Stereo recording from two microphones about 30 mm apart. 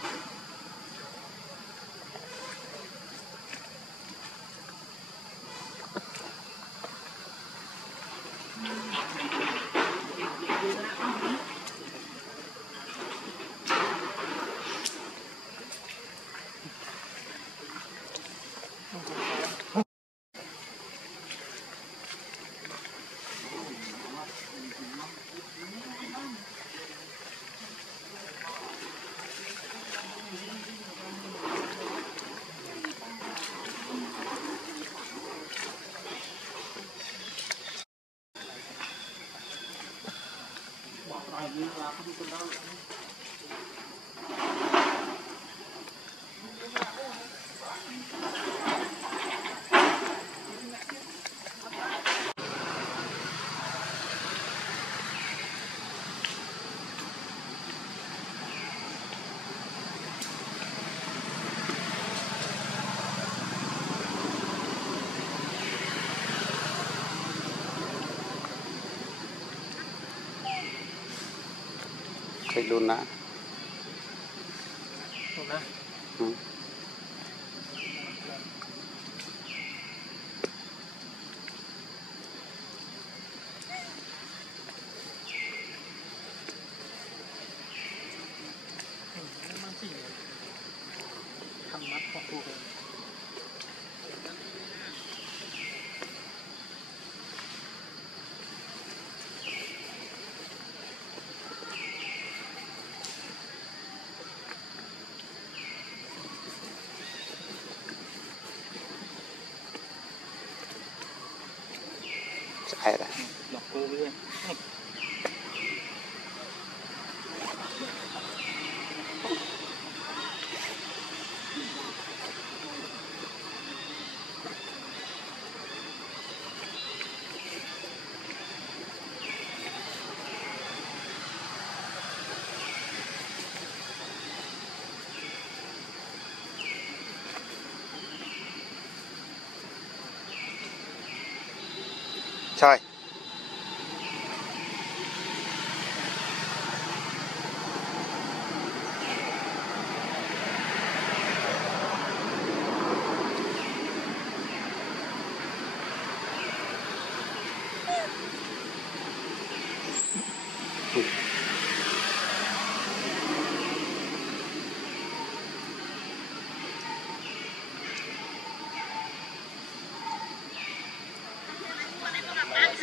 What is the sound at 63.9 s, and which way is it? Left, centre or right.
Vehicle, centre.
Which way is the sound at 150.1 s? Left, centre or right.
Left.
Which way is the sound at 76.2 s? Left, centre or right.
Right.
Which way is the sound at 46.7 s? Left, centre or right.
Centre.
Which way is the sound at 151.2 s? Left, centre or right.
Left.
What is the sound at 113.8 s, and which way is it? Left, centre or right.
Speech, right.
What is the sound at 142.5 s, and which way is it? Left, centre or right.
Speech, centre.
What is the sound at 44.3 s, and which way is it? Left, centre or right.
Drawer open or close, centre.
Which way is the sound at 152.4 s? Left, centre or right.
Centre.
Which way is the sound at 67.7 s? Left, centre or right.
Centre.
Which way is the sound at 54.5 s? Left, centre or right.
Left.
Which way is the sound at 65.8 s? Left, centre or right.
Left.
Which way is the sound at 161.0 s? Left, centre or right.
Left.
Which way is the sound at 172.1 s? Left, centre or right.
Left.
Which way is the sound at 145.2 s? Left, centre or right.
Left.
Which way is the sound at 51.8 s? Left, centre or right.
Centre.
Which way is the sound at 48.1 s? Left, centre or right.
Centre.